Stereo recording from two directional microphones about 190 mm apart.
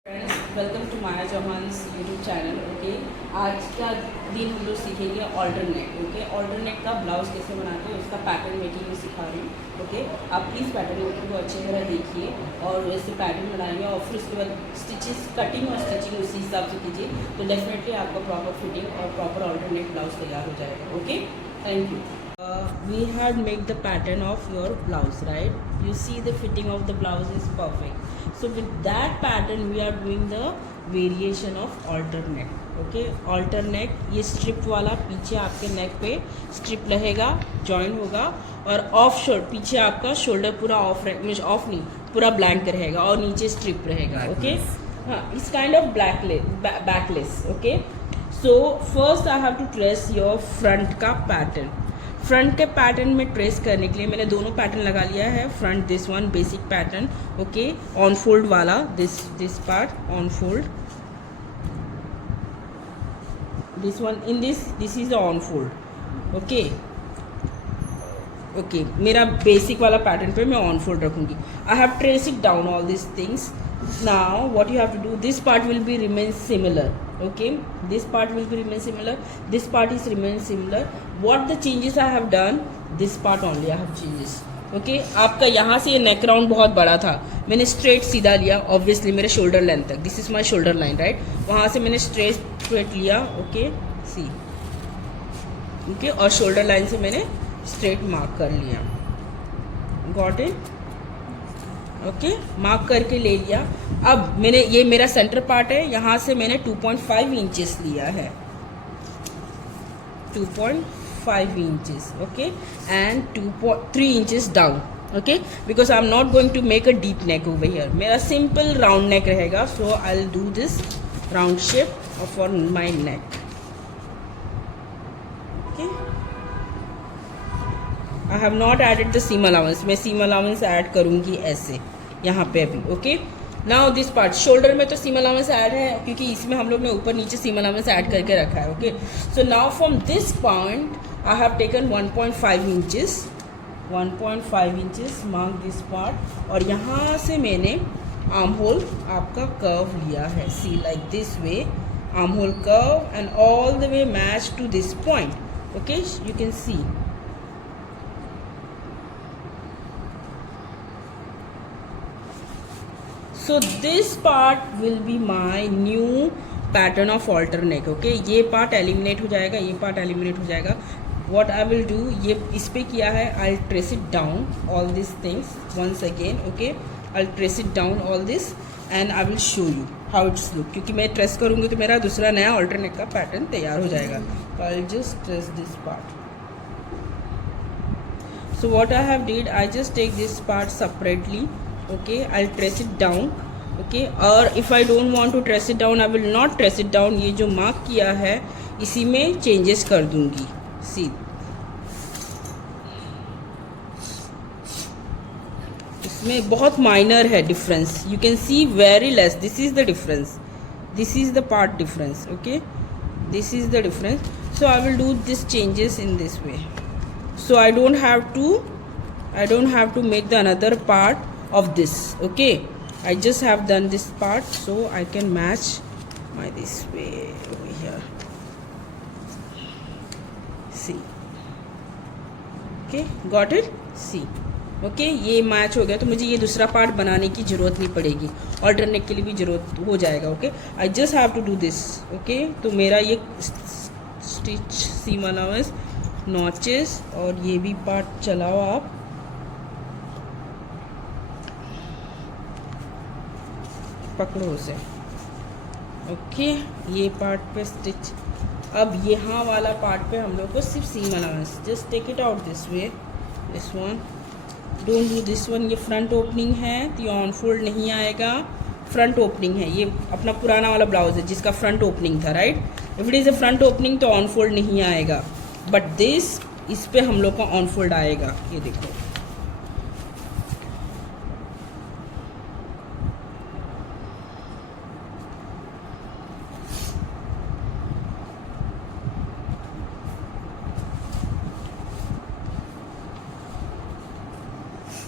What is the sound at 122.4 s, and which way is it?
A man's voice, 55° left (ahead or behind).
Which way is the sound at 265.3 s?
40° left (ahead or behind).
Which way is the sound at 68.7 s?
50° left (ahead or behind).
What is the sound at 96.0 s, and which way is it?
A woman's voice, 55° left (ahead or behind).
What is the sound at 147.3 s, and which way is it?
Speech, 50° left (ahead or behind).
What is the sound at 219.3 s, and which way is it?
Speech, 45° left (ahead or behind).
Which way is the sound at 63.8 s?
25° left (ahead or behind).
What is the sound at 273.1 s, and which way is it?
A woman's voice, 45° left (ahead or behind).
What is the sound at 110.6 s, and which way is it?
A woman's voice, 60° left (ahead or behind).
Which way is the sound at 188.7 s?
45° left (ahead or behind).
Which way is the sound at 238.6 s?
55° left (ahead or behind).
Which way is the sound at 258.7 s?
50° left (ahead or behind).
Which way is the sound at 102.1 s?
60° left (ahead or behind).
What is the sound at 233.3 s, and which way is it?
Speech, 50° left (ahead or behind).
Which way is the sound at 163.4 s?
60° left (ahead or behind).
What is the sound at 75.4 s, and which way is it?
A woman's voice, 55° left (ahead or behind).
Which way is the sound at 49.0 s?
30° left (ahead or behind).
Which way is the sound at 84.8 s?
40° left (ahead or behind).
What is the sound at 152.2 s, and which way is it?
Speech, 50° left (ahead or behind).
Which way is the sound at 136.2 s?
55° left (ahead or behind).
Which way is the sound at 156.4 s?
45° left (ahead or behind).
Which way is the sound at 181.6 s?
45° left (ahead or behind).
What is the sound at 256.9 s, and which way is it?
A man's voice, 45° left (ahead or behind).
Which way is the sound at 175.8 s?
50° left (ahead or behind).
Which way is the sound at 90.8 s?
50° left (ahead or behind).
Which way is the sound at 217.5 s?
45° left (ahead or behind).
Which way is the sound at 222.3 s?
35° left (ahead or behind).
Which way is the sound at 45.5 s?
45° left (ahead or behind).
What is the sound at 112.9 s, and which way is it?
A woman's voice, 50° left (ahead or behind).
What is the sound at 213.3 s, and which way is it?
Speech, 45° left (ahead or behind).